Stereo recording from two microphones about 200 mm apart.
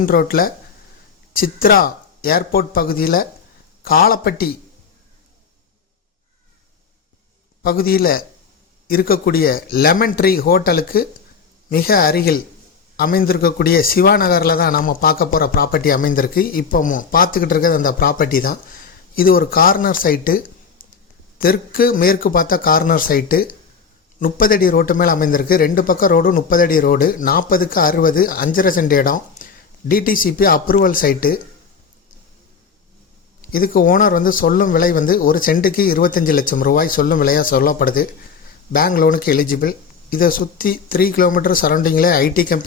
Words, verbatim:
ரோட்டில் சித்ரா ஏர்போர்ட் பகுதியில் காலப்பட்டி பகுதியில் இருக்கக்கூடிய லெமன் ட்ரீ ஹோட்டலுக்கு மிக அருகில் அமைந்திருக்கக்கூடிய சிவா நகரில் தான் நம்ம பார்க்க போகிற ப்ராப்பர்ட்டி அமைந்திருக்கு. இப்போ பார்த்துக்கிட்டு இருக்கிறது அந்த ப்ராப்பர்ட்டி தான். இது ஒரு கார்னர் சைட்டு, தெற்கு மேற்கு பார்த்தா கார்னர் சைட்டு, முப்பது அடி ரோட்டு மேலே அமைந்திருக்கு. ரெண்டு பக்கம் ரோடு முப்பது அடி ரோடு, நாற்பதுக்கு அறுபது, அஞ்சரை சென்ட் இடம், டிடிசிபி அப்ரூவல் சைட்டு. இதுக்கு ஓனர் வந்து சொல்லும் விலை வந்து ஒரு சென்ட்டுக்கு இருபத்தஞ்சி லட்சம் ரூபாய் சொல்லும் விலையாக சொல்லப்படுது. பேங்க் லோனுக்கு எலிஜிபிள். இதை சுற்றி த்ரீ கிலோமீட்டர் சரௌண்டிங்கில் ஐடி கம்பெனி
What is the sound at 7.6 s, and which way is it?
Speech, 45° left (ahead or behind).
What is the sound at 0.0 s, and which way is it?
Speech, 50° left (ahead or behind).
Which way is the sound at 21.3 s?
50° left (ahead or behind).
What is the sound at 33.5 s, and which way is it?
Speech, 45° left (ahead or behind).